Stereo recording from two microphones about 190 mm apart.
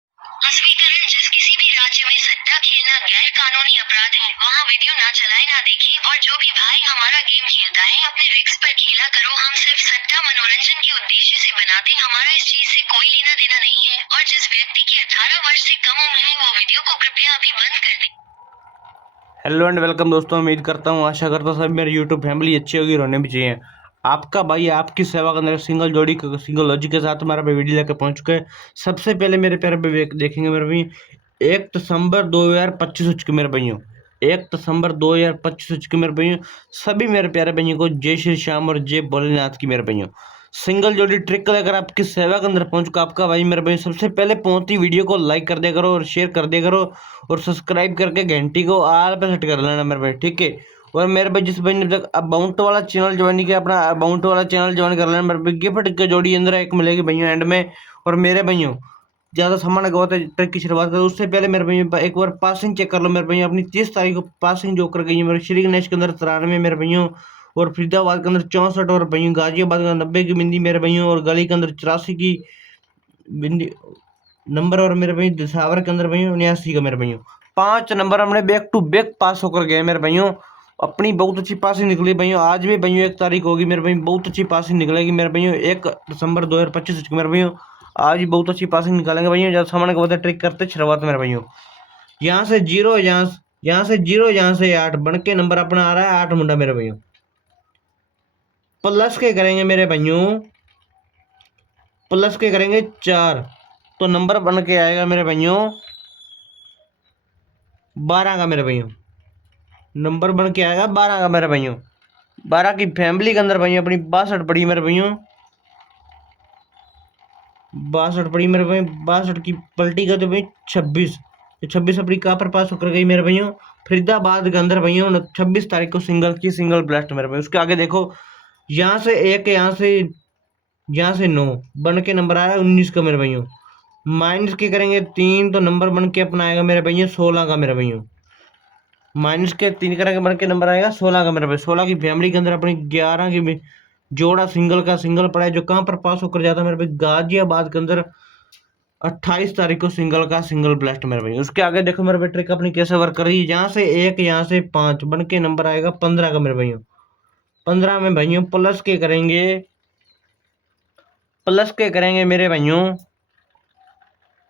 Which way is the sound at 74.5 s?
35° right (ahead or behind).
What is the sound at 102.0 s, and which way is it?
Speech, 40° right (ahead or behind).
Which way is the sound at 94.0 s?
45° right (ahead or behind).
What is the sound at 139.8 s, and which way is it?
Speech, 5° right (ahead or behind).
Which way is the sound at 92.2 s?
50° right (ahead or behind).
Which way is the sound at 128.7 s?
45° right (ahead or behind).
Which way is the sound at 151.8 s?
15° left (ahead or behind).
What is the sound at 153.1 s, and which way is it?
Speech, 30° right (ahead or behind).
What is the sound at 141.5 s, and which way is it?
Speech, 15° right (ahead or behind).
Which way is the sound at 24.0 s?
20° right (ahead or behind).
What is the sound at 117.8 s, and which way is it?
Speech, 40° right (ahead or behind).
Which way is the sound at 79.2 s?
20° right (ahead or behind).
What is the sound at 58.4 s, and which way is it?
Speech, 30° right (ahead or behind).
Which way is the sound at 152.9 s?
10° right (ahead or behind).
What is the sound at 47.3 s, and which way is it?
Speech, 35° right (ahead or behind).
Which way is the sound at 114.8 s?
40° right (ahead or behind).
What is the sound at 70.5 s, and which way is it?
Speech, 35° right (ahead or behind).